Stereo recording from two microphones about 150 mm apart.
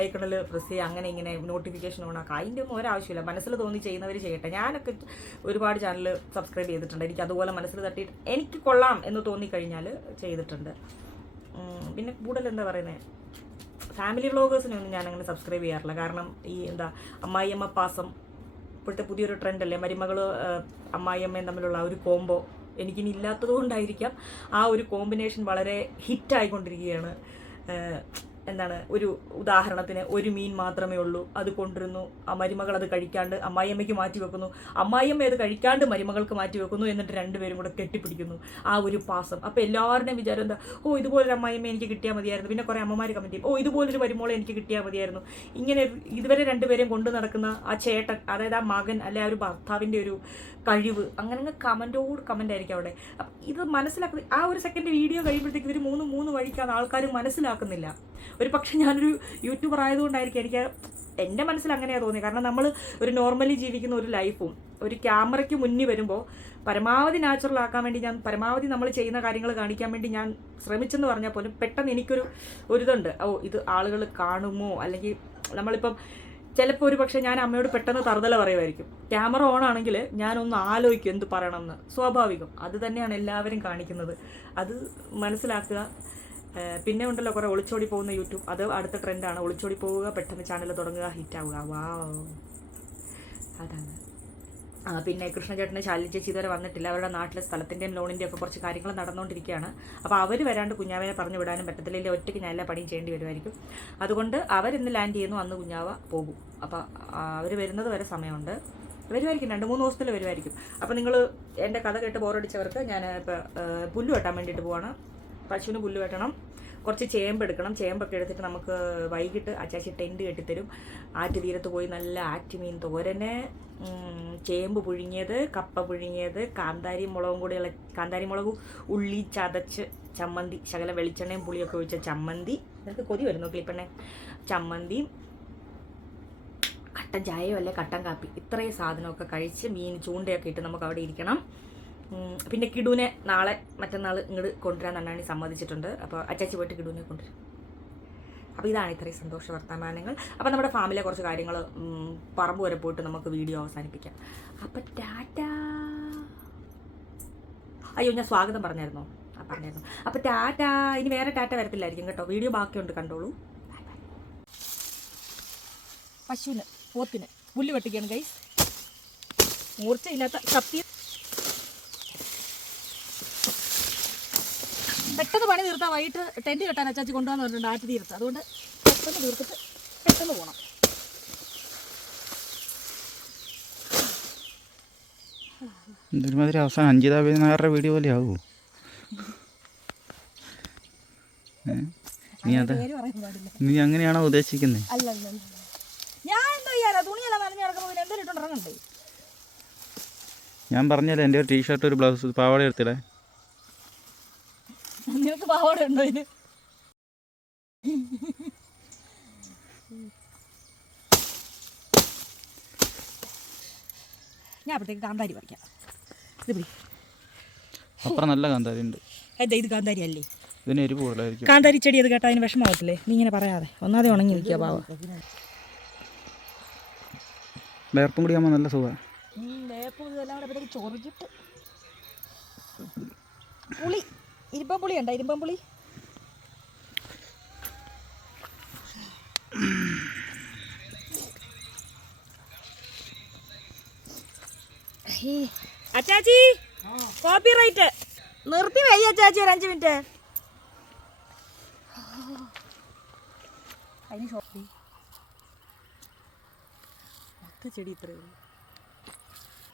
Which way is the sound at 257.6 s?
25° left (ahead or behind).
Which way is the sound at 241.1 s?
35° right (ahead or behind).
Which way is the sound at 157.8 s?
15° left (ahead or behind).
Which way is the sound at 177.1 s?
Centre (ahead or behind).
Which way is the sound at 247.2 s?
50° right (ahead or behind).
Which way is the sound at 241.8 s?
25° right (ahead or behind).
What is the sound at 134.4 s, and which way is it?
Speech, 10° left (ahead or behind).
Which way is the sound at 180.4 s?
Centre (ahead or behind).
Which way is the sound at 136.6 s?
10° left (ahead or behind).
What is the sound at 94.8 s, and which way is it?
A woman's voice, 15° left (ahead or behind).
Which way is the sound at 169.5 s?
5° left (ahead or behind).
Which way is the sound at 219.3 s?
75° left (ahead or behind).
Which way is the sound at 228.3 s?
25° left (ahead or behind).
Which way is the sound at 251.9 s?
10° left (ahead or behind).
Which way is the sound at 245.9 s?
60° right (ahead or behind).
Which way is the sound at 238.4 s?
5° right (ahead or behind).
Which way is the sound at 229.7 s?
Centre (ahead or behind).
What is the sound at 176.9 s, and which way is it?
Speech, 25° left (ahead or behind).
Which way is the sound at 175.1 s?
5° right (ahead or behind).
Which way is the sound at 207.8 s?
Centre (ahead or behind).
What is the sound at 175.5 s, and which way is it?
Speech, centre (ahead or behind).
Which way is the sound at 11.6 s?
10° left (ahead or behind).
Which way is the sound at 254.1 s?
5° right (ahead or behind).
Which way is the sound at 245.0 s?
50° right (ahead or behind).